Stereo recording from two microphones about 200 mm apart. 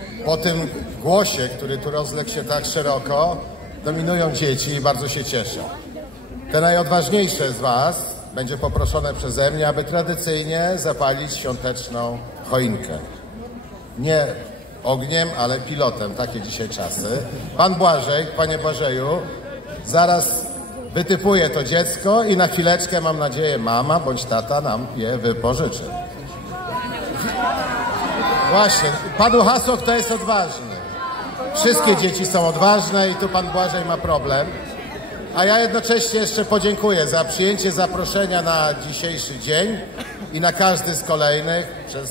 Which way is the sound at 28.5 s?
25° left (ahead or behind).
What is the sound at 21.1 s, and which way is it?
A man's voice, 25° left (ahead or behind).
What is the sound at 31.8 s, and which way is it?
A man's voice, 25° left (ahead or behind).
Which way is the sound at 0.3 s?
25° left (ahead or behind).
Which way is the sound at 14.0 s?
25° left (ahead or behind).